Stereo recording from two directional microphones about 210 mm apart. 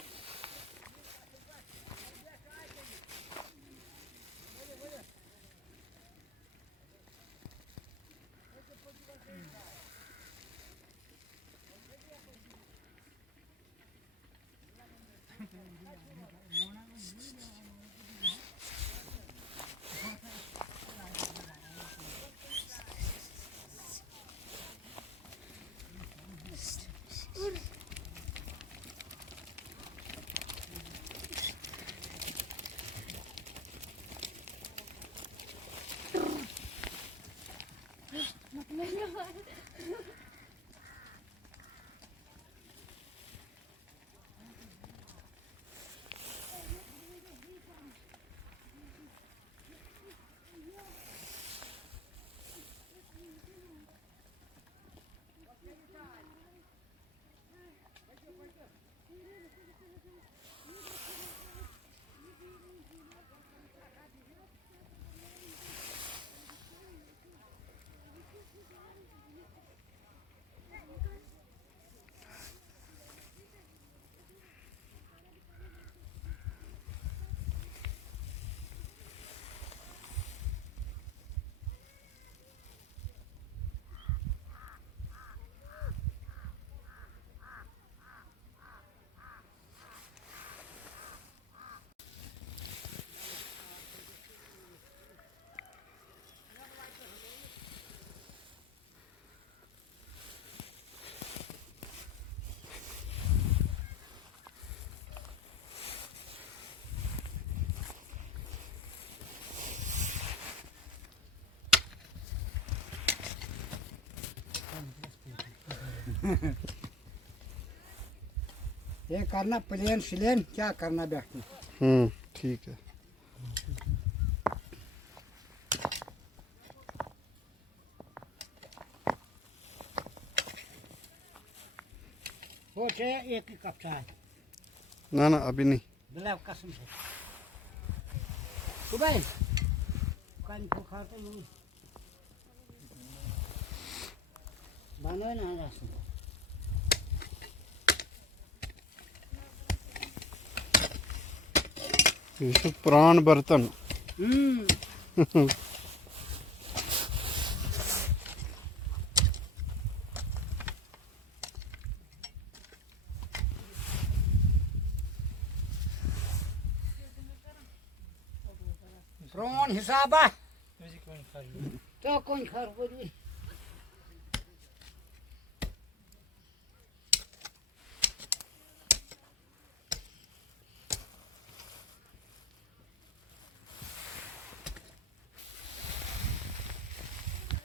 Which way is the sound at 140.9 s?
15° right (ahead or behind).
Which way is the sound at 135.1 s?
Centre (ahead or behind).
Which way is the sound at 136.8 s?
5° right (ahead or behind).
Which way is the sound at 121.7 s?
5° right (ahead or behind).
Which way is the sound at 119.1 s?
20° left (ahead or behind).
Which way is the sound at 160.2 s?
10° right (ahead or behind).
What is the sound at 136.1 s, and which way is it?
A man's voice, 30° right (ahead or behind).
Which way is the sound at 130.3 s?
55° right (ahead or behind).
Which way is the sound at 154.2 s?
50° left (ahead or behind).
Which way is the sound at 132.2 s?
40° right (ahead or behind).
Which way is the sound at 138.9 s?
15° right (ahead or behind).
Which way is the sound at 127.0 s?
Centre (ahead or behind).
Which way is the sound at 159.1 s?
15° right (ahead or behind).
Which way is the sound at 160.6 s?
10° right (ahead or behind).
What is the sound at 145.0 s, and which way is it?
Speech, 30° left (ahead or behind).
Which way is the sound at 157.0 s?
25° right (ahead or behind).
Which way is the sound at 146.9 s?
50° left (ahead or behind).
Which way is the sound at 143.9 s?
Centre (ahead or behind).